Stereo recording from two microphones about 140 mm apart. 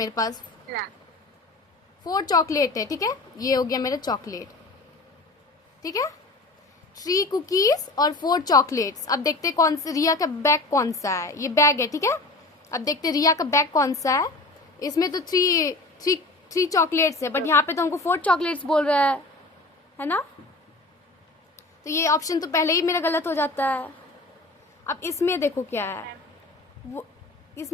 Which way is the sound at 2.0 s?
30° left (ahead or behind).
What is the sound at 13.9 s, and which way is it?
A woman's voice, 25° left (ahead or behind).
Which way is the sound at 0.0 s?
25° left (ahead or behind).